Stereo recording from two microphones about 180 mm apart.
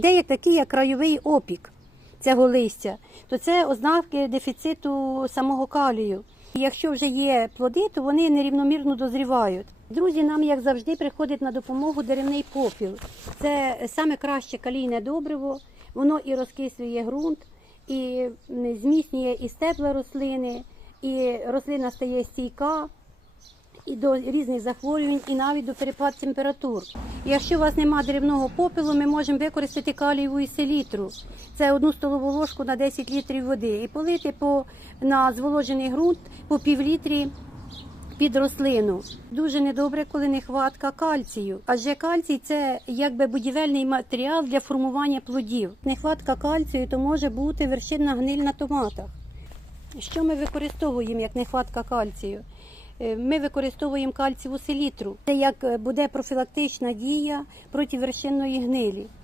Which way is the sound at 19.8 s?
10° right (ahead or behind).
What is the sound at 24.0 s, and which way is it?
Speech, 15° right (ahead or behind).